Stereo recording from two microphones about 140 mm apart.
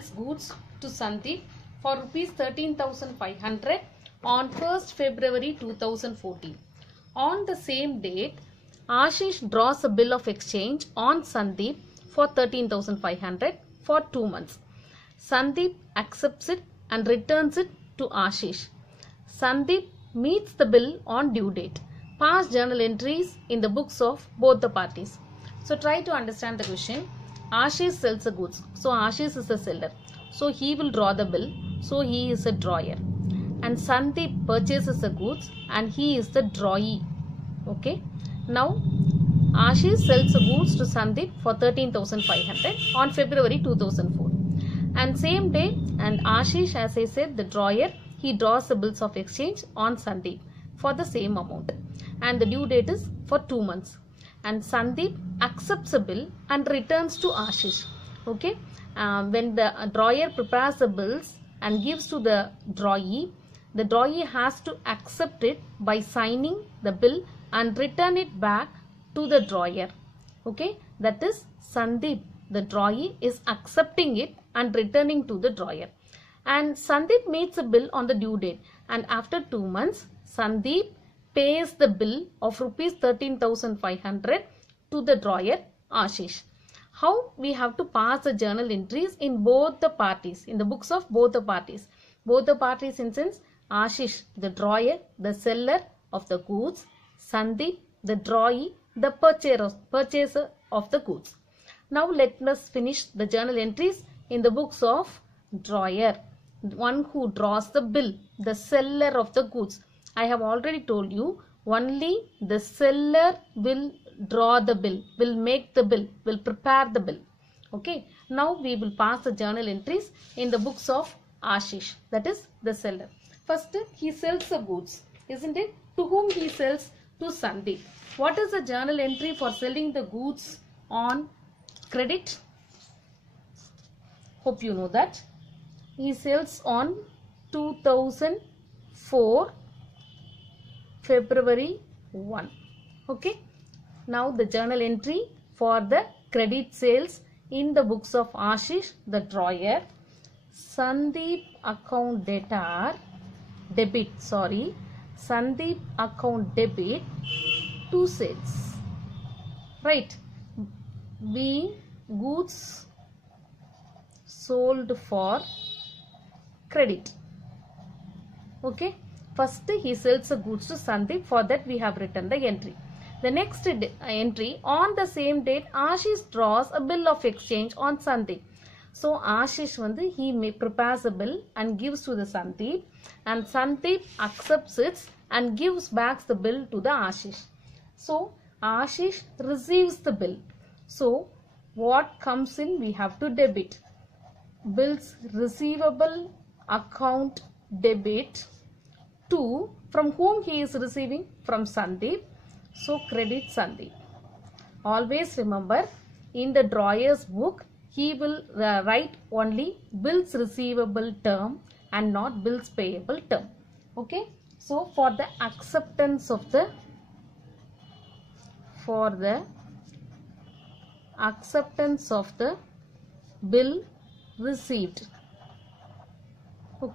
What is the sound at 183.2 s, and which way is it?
A woman's voice, 5° right (ahead or behind).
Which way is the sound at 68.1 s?
5° right (ahead or behind).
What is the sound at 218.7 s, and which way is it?
Speech, 25° right (ahead or behind).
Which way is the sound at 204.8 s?
20° right (ahead or behind).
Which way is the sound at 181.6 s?
15° right (ahead or behind).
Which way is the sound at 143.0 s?
15° right (ahead or behind).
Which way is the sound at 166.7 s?
20° right (ahead or behind).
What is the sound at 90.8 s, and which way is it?
A woman's voice, centre (ahead or behind).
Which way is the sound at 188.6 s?
20° right (ahead or behind).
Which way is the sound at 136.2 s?
20° right (ahead or behind).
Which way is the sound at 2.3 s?
10° left (ahead or behind).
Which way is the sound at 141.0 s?
20° right (ahead or behind).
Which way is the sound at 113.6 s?
5° right (ahead or behind).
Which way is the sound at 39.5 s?
5° right (ahead or behind).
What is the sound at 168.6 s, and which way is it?
A woman's voice, 20° right (ahead or behind).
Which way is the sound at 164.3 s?
20° right (ahead or behind).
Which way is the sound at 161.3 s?
20° right (ahead or behind).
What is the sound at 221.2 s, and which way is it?
A woman's voice, 20° right (ahead or behind).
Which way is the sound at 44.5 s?
Centre (ahead or behind).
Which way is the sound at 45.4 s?
5° right (ahead or behind).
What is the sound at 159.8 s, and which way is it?
A woman's voice, 20° right (ahead or behind).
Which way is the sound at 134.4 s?
15° right (ahead or behind).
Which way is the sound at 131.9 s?
10° left (ahead or behind).